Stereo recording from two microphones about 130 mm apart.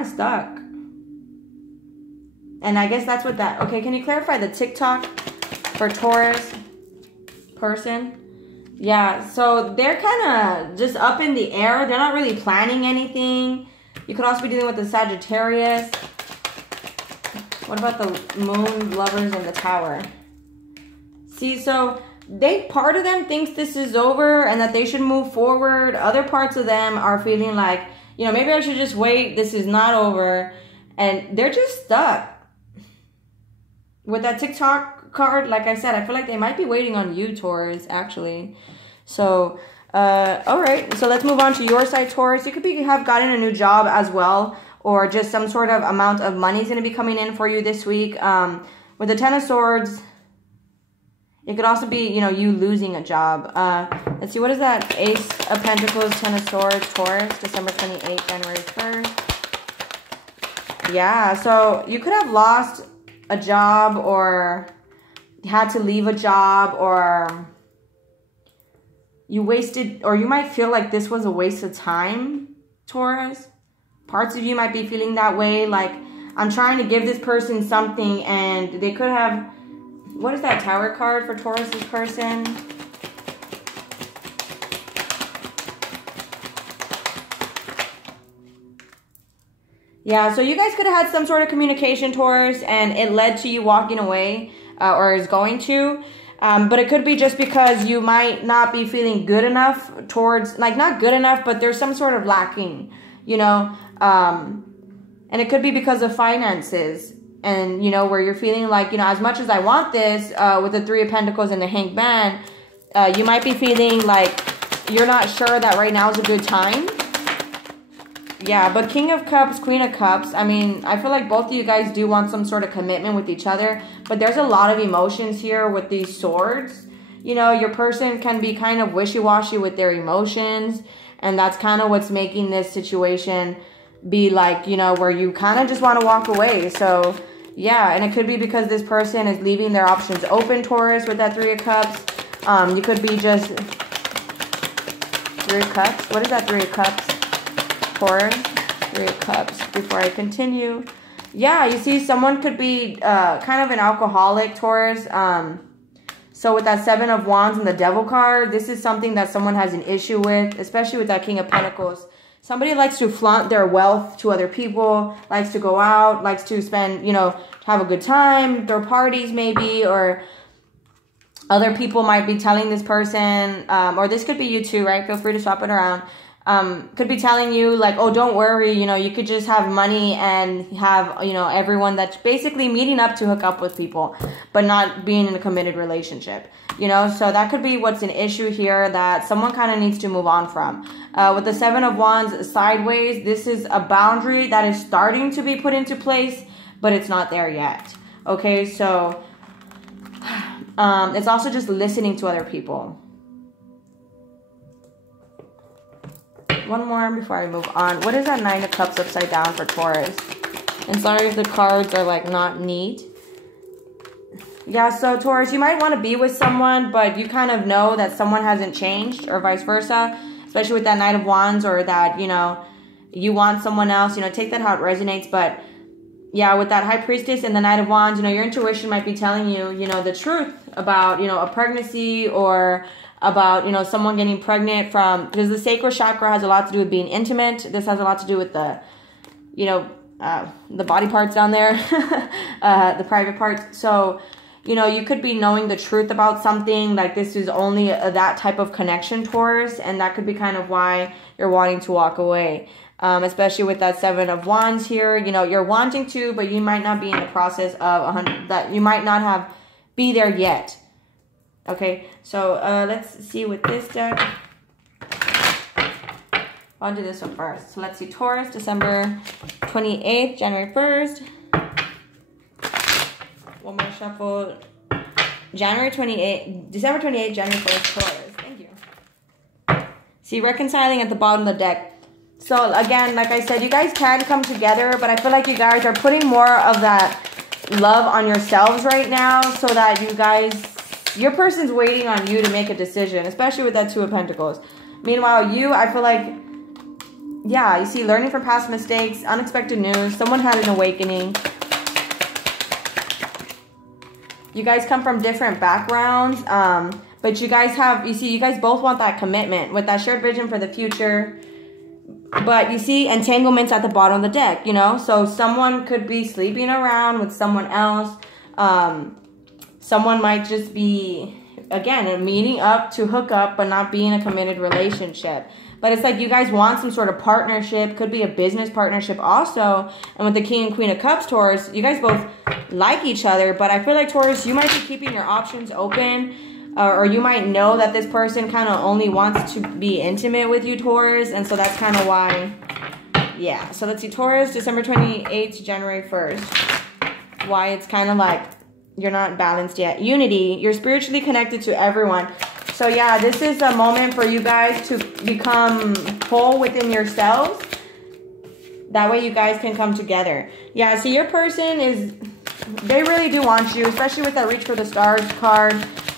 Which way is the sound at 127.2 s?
35° left (ahead or behind).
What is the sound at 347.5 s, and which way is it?
A woman's voice, 50° left (ahead or behind).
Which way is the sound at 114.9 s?
40° left (ahead or behind).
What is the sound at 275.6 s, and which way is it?
A woman's voice, 50° left (ahead or behind).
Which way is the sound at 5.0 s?
10° left (ahead or behind).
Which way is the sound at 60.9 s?
35° left (ahead or behind).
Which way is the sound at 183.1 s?
30° left (ahead or behind).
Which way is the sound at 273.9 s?
40° left (ahead or behind).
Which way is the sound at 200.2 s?
35° left (ahead or behind).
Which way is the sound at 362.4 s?
5° left (ahead or behind).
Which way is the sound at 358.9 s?
40° left (ahead or behind).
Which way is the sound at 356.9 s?
25° left (ahead or behind).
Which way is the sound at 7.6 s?
40° left (ahead or behind).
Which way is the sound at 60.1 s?
10° left (ahead or behind).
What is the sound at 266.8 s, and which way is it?
Speech, 35° left (ahead or behind).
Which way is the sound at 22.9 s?
40° left (ahead or behind).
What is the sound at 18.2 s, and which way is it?
Speech, 10° left (ahead or behind).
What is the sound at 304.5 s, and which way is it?
A woman's voice, 35° left (ahead or behind).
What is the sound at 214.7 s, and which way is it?
Speech, 25° left (ahead or behind).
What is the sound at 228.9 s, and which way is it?
Speech, 30° left (ahead or behind).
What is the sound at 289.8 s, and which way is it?
A woman's voice, 25° left (ahead or behind).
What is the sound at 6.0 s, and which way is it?
Speech, 10° left (ahead or behind).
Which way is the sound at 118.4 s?
45° left (ahead or behind).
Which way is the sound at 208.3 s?
25° left (ahead or behind).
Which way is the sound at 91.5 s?
40° left (ahead or behind).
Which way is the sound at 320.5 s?
30° left (ahead or behind).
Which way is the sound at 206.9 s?
30° left (ahead or behind).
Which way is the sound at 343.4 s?
40° left (ahead or behind).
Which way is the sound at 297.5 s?
30° left (ahead or behind).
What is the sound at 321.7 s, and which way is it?
A woman's voice, 45° left (ahead or behind).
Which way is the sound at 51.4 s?
25° left (ahead or behind).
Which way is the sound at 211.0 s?
35° left (ahead or behind).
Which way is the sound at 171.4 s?
30° left (ahead or behind).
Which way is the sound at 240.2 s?
30° left (ahead or behind).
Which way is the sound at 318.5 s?
35° left (ahead or behind).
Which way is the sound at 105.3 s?
35° left (ahead or behind).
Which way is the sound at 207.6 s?
15° left (ahead or behind).